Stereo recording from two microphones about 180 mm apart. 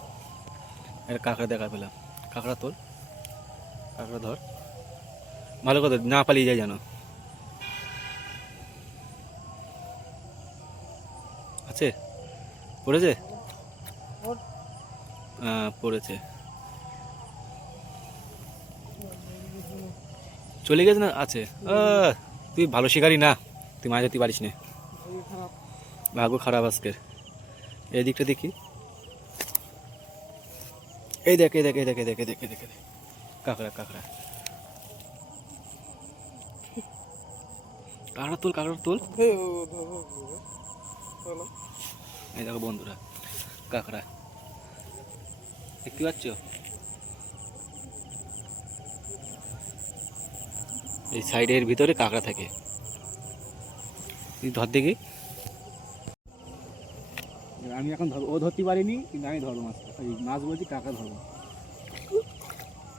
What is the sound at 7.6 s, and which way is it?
Vehicle, 75° left (ahead or behind).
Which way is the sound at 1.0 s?
Centre (ahead or behind).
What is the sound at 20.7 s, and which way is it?
A man's voice, 5° left (ahead or behind).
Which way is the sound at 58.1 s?
15° left (ahead or behind).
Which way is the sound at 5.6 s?
5° left (ahead or behind).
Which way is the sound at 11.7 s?
5° left (ahead or behind).